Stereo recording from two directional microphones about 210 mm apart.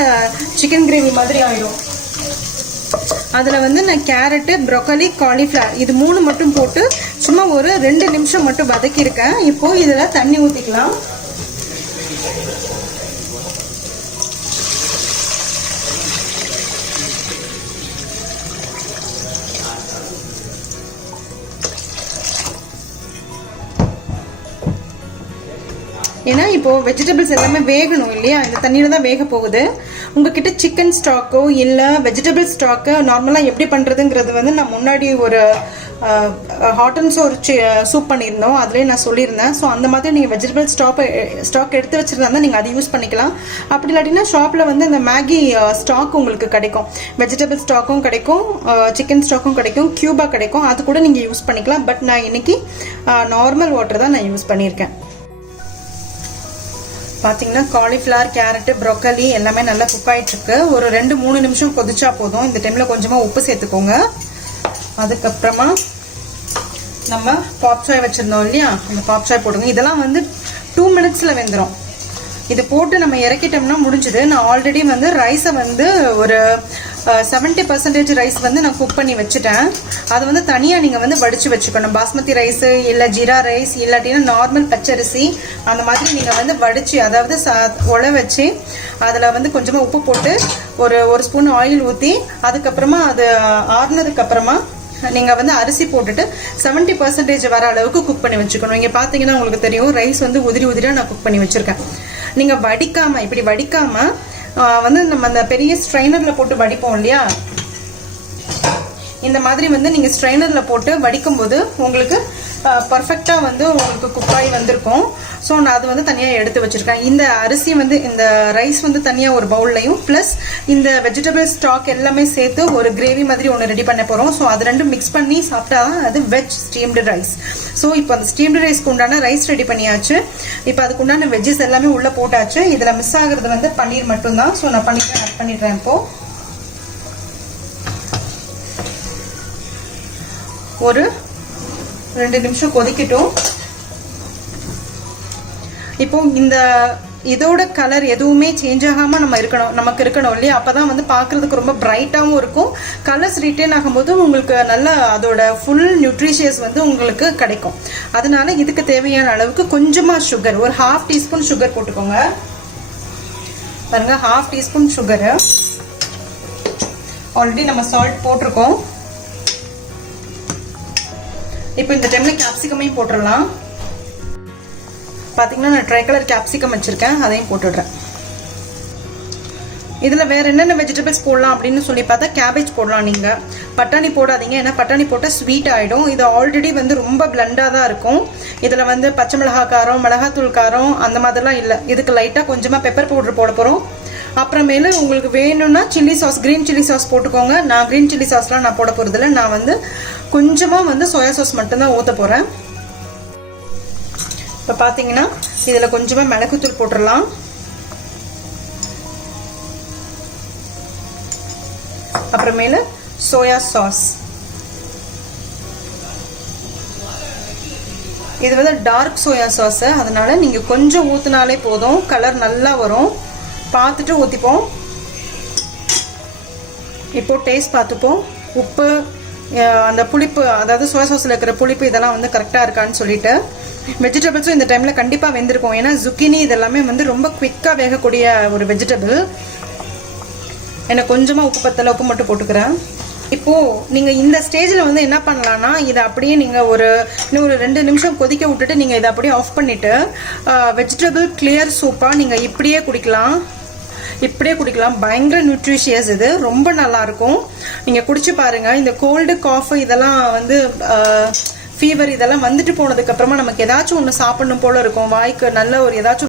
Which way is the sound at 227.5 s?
55° right (ahead or behind).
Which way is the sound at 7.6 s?
50° right (ahead or behind).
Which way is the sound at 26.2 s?
50° right (ahead or behind).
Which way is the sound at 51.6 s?
35° right (ahead or behind).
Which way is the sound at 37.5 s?
40° right (ahead or behind).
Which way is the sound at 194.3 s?
50° right (ahead or behind).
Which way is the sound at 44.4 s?
45° right (ahead or behind).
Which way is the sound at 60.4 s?
50° right (ahead or behind).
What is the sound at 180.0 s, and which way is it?
A woman's voice, 55° right (ahead or behind).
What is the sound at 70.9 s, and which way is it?
A woman's voice, 55° right (ahead or behind).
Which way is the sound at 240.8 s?
50° right (ahead or behind).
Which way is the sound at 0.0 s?
50° right (ahead or behind).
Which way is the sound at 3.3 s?
55° right (ahead or behind).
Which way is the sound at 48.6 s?
45° right (ahead or behind).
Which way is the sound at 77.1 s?
55° right (ahead or behind).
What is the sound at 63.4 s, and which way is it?
Speech, 50° right (ahead or behind).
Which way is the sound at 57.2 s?
50° right (ahead or behind).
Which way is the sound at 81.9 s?
55° right (ahead or behind).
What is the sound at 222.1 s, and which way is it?
A woman's voice, 55° right (ahead or behind).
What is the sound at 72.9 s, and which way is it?
A woman's voice, 55° right (ahead or behind).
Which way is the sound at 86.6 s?
55° right (ahead or behind).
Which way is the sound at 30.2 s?
45° right (ahead or behind).